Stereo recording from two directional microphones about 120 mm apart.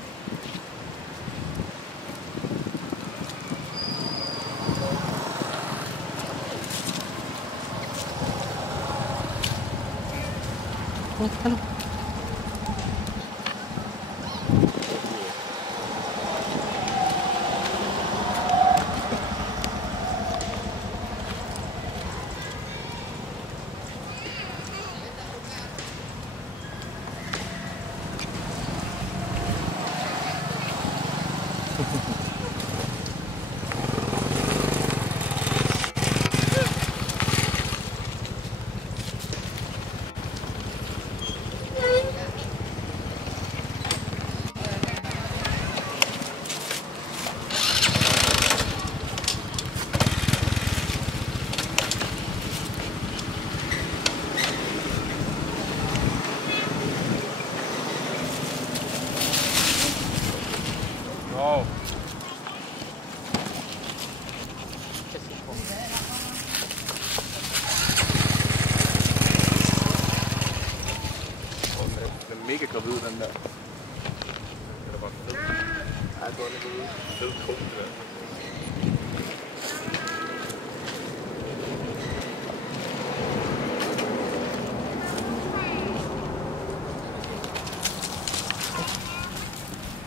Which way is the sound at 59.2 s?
Centre (ahead or behind).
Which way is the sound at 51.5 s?
Centre (ahead or behind).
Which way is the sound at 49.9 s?
Centre (ahead or behind).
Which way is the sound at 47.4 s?
5° left (ahead or behind).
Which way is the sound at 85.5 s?
40° left (ahead or behind).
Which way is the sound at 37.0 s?
15° left (ahead or behind).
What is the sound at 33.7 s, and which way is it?
Vehicle, 20° right (ahead or behind).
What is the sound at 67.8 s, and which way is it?
Vehicle, 15° right (ahead or behind).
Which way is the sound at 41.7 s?
40° left (ahead or behind).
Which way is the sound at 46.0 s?
15° left (ahead or behind).